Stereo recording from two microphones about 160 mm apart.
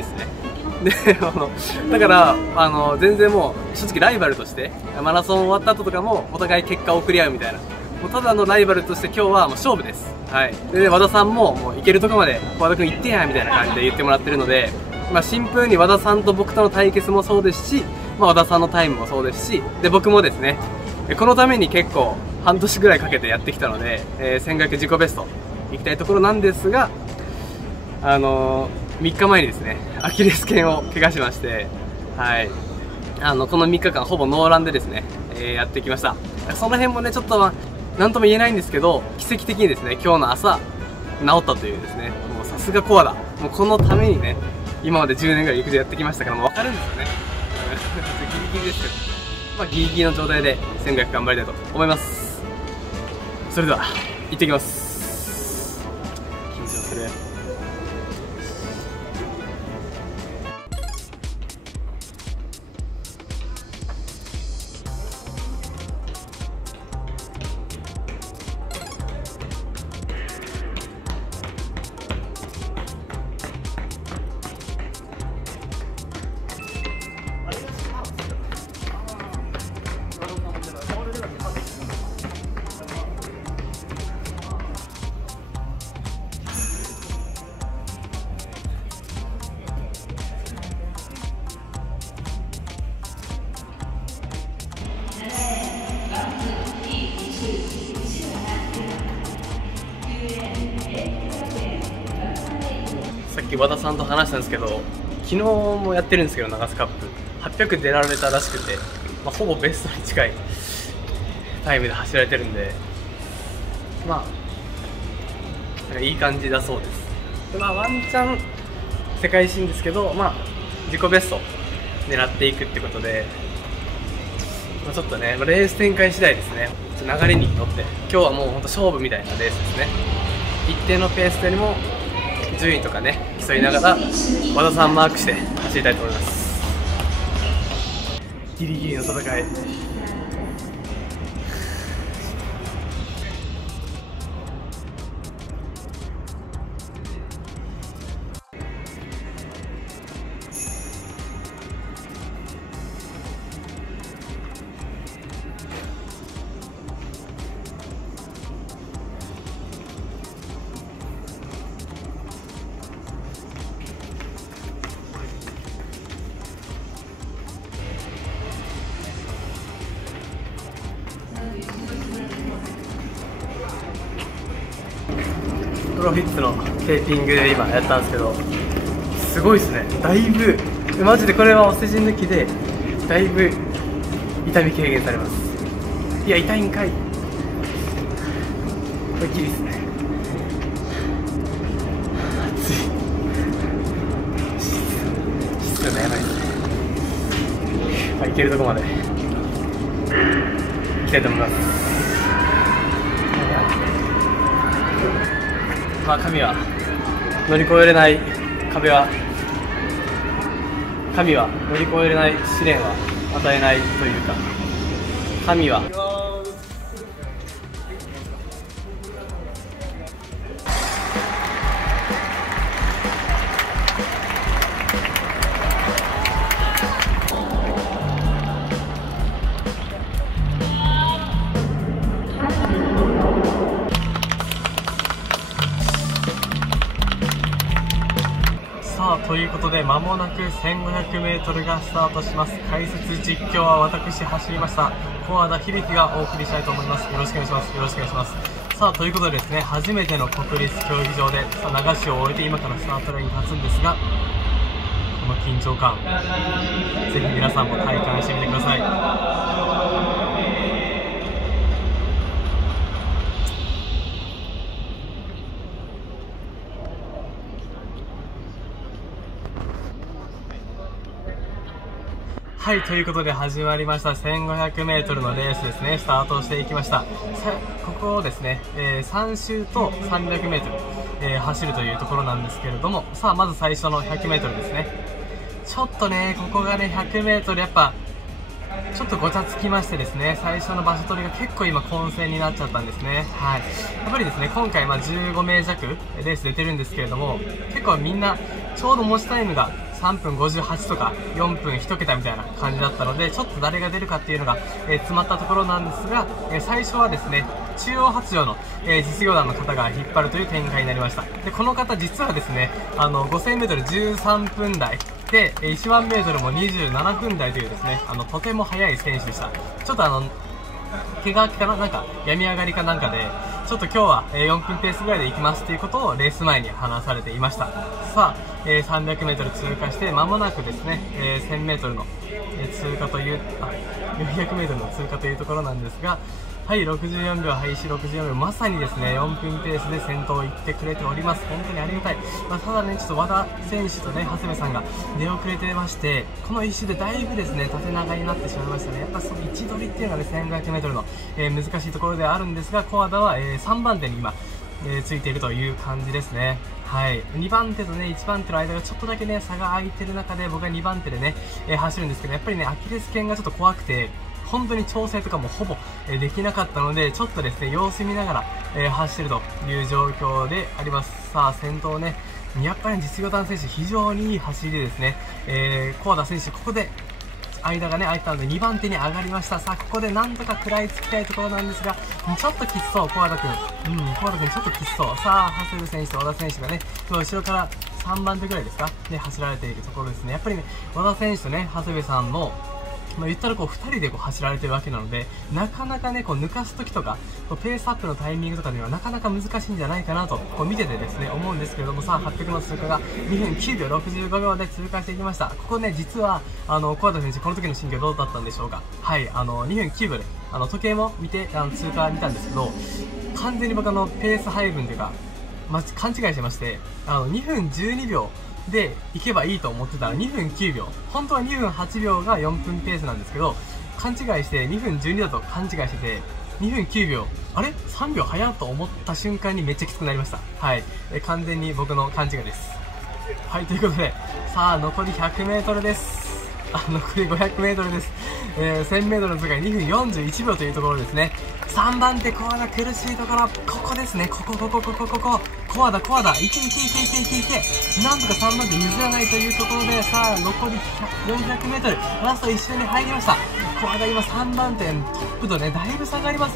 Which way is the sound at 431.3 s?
15° left (ahead or behind).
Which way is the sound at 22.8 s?
Centre (ahead or behind).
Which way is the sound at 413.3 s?
15° left (ahead or behind).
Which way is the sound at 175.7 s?
Centre (ahead or behind).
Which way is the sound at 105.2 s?
Centre (ahead or behind).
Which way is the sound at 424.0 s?
15° left (ahead or behind).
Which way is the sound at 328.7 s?
15° left (ahead or behind).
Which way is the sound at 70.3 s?
Centre (ahead or behind).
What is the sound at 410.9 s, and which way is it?
Speech, 15° left (ahead or behind).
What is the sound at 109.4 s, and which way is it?
Speech, 15° left (ahead or behind).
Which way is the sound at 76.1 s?
Centre (ahead or behind).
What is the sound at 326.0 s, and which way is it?
Speech, 15° left (ahead or behind).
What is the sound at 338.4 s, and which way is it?
Speech, 15° left (ahead or behind).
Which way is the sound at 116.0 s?
10° left (ahead or behind).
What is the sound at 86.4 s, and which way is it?
Music, centre (ahead or behind).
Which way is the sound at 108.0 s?
Centre (ahead or behind).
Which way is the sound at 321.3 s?
15° left (ahead or behind).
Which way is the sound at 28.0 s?
Centre (ahead or behind).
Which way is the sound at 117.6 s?
Centre (ahead or behind).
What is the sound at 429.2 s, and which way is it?
Speech, 15° left (ahead or behind).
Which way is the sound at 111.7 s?
5° left (ahead or behind).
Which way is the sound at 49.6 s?
Centre (ahead or behind).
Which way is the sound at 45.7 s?
Centre (ahead or behind).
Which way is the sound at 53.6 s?
Centre (ahead or behind).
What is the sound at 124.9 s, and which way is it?
Speech, 5° left (ahead or behind).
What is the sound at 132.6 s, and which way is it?
Speech, 10° left (ahead or behind).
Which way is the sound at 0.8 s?
Centre (ahead or behind).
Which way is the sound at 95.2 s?
Centre (ahead or behind).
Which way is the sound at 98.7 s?
Centre (ahead or behind).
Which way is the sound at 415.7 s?
15° left (ahead or behind).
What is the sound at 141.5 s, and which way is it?
Gasp, 20° left (ahead or behind).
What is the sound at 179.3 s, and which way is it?
Speech, 5° left (ahead or behind).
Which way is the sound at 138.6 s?
10° left (ahead or behind).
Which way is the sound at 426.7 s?
15° left (ahead or behind).